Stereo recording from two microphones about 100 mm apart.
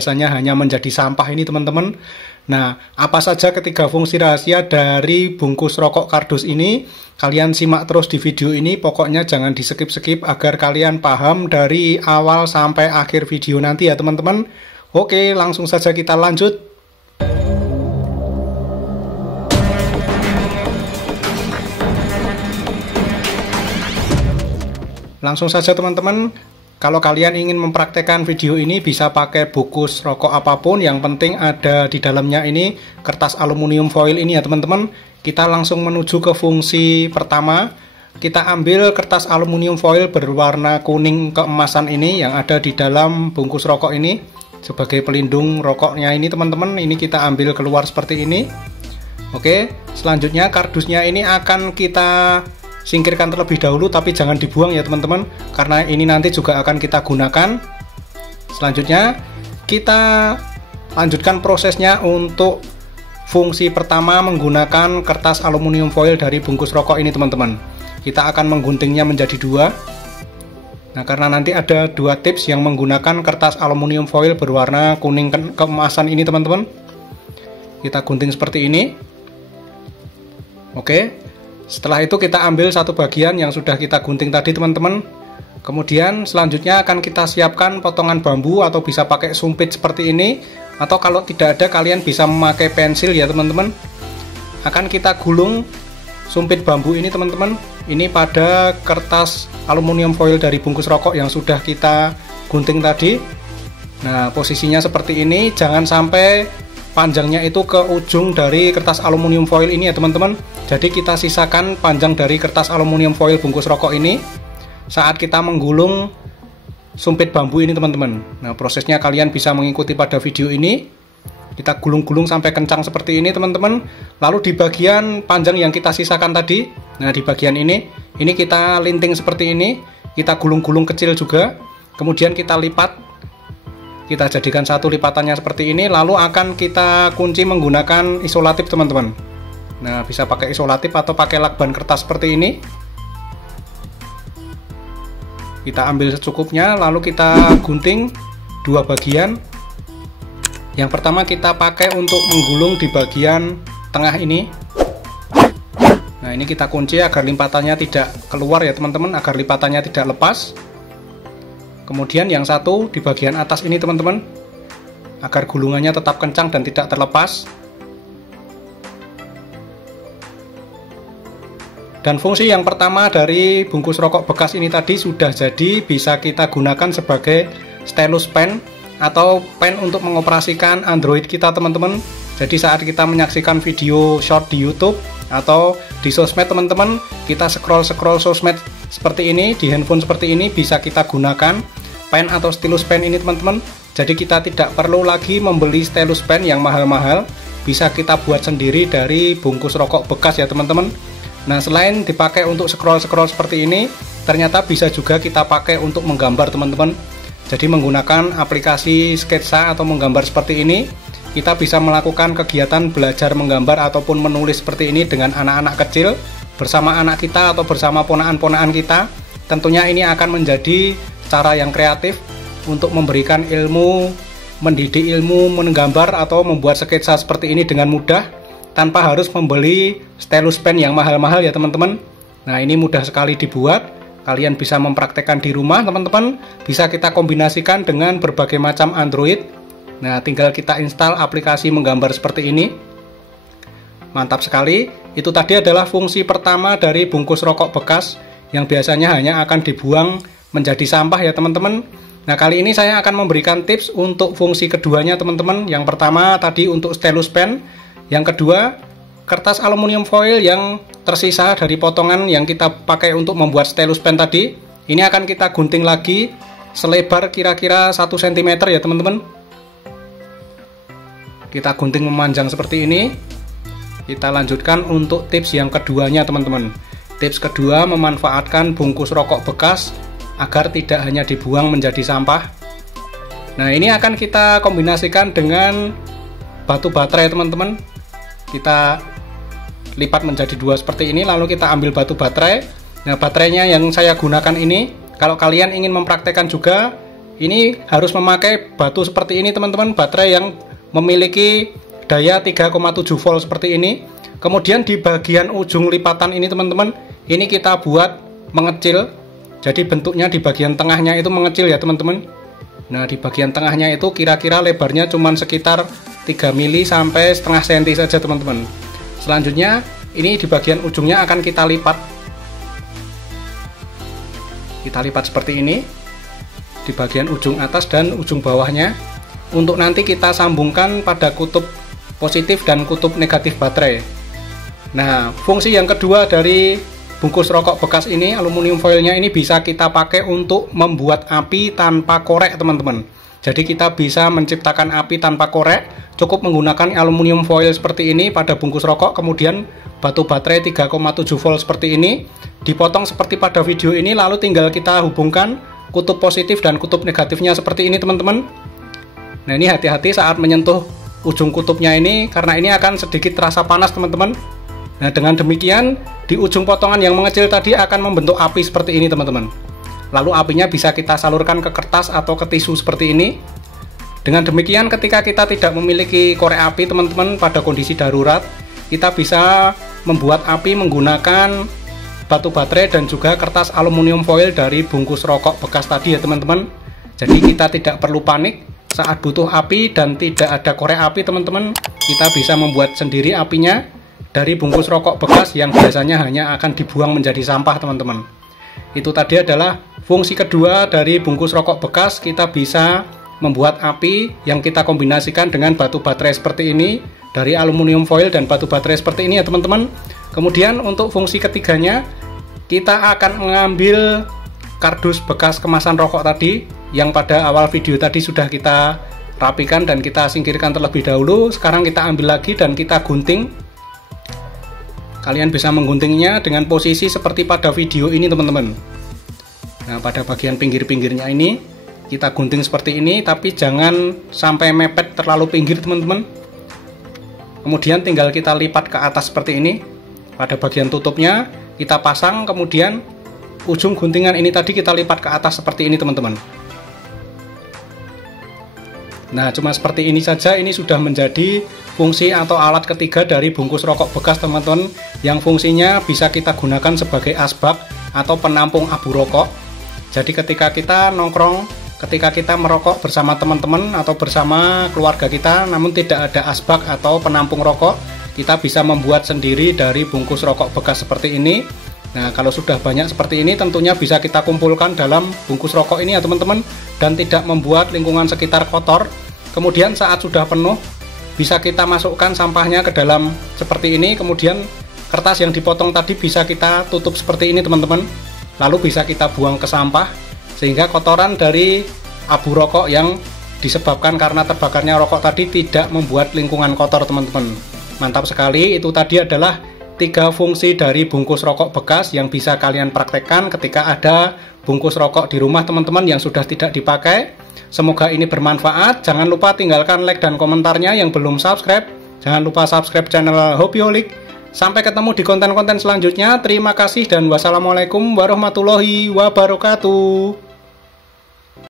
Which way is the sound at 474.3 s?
45° left (ahead or behind).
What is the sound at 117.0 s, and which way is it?
Speech, 40° left (ahead or behind).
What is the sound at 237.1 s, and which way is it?
Speech, 35° left (ahead or behind).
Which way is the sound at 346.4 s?
25° left (ahead or behind).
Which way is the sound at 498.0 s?
40° left (ahead or behind).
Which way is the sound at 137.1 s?
35° left (ahead or behind).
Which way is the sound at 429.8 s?
40° left (ahead or behind).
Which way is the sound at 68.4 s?
30° left (ahead or behind).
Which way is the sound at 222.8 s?
30° left (ahead or behind).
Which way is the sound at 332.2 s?
35° left (ahead or behind).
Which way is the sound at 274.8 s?
20° left (ahead or behind).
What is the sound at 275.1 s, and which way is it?
Speech, 35° left (ahead or behind).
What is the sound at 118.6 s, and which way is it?
Speech, 40° left (ahead or behind).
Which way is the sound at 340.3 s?
25° left (ahead or behind).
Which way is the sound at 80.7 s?
40° left (ahead or behind).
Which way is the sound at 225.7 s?
40° left (ahead or behind).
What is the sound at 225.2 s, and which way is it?
A man's voice, 30° left (ahead or behind).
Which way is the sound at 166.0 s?
45° left (ahead or behind).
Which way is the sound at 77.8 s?
45° left (ahead or behind).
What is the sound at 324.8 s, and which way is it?
Speech, 40° left (ahead or behind).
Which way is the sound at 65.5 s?
35° left (ahead or behind).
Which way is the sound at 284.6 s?
35° left (ahead or behind).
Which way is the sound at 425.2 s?
40° left (ahead or behind).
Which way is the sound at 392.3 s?
40° left (ahead or behind).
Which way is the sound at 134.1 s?
45° left (ahead or behind).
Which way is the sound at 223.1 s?
40° left (ahead or behind).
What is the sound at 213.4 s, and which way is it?
A man's voice, 45° left (ahead or behind).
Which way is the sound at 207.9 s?
45° left (ahead or behind).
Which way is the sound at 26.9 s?
50° left (ahead or behind).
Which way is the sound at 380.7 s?
30° left (ahead or behind).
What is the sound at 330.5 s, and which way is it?
Speech, 30° left (ahead or behind).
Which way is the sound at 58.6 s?
45° left (ahead or behind).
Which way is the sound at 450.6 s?
45° left (ahead or behind).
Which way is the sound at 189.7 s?
40° left (ahead or behind).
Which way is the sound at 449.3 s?
45° left (ahead or behind).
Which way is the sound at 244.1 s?
40° left (ahead or behind).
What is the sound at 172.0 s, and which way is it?
Speech, 40° left (ahead or behind).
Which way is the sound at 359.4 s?
35° left (ahead or behind).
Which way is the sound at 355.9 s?
35° left (ahead or behind).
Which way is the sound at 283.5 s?
35° left (ahead or behind).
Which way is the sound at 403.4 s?
40° left (ahead or behind).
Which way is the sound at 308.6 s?
45° left (ahead or behind).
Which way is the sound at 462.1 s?
45° left (ahead or behind).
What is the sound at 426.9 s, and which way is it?
Speech, 40° left (ahead or behind).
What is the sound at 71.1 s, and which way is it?
Speech, 40° left (ahead or behind).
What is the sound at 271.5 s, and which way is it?
Speech, 35° left (ahead or behind).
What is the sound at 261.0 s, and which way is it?
A man's voice, 45° left (ahead or behind).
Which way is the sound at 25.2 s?
45° left (ahead or behind).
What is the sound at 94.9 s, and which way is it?
Speech, 40° left (ahead or behind).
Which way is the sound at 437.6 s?
30° left (ahead or behind).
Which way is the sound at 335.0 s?
35° left (ahead or behind).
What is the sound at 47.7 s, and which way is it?
Speech, 45° left (ahead or behind).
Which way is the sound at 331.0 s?
40° left (ahead or behind).